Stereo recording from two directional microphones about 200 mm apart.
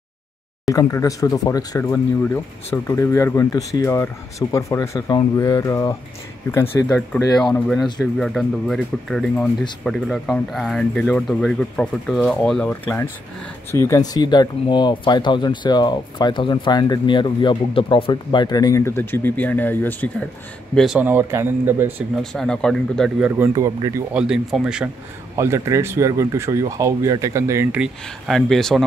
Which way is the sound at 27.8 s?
Centre (ahead or behind).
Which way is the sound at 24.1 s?
5° right (ahead or behind).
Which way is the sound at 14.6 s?
25° left (ahead or behind).